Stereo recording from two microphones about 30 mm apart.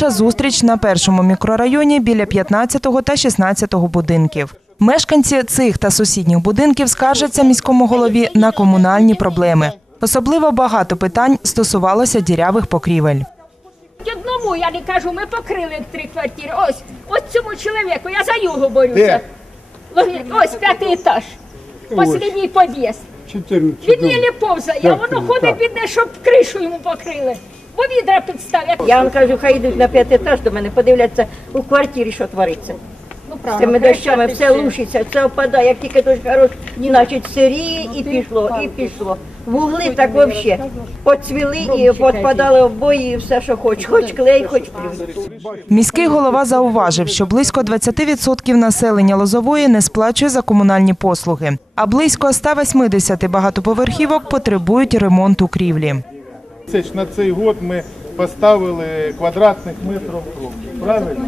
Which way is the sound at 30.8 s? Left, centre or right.
Right.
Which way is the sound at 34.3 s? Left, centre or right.
Right.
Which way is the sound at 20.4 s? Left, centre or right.
Centre.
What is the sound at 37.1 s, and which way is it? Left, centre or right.
Speech, right.